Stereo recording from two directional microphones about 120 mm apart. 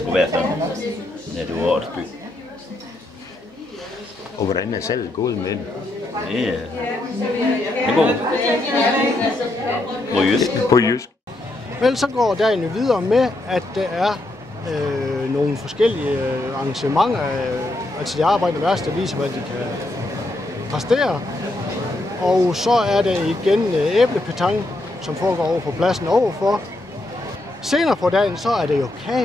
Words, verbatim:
Kunne være sådan, ja, det var Årsby. Og hvordan er salget gået med den? Det er... Det går. På jysk. På jysk. Men så går dagen videre med, at der er øh, nogle forskellige arrangementer, øh, altså de arbejdende værste, der viser, hvad de kan præstere. Og så er der igen æblepetang, som foregår over på pladsen overfor. Senere på dagen, så er det jo kage.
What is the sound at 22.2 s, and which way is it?
Speech, 5° right (ahead or behind).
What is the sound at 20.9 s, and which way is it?
Speech, 5° right (ahead or behind).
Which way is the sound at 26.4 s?
35° right (ahead or behind).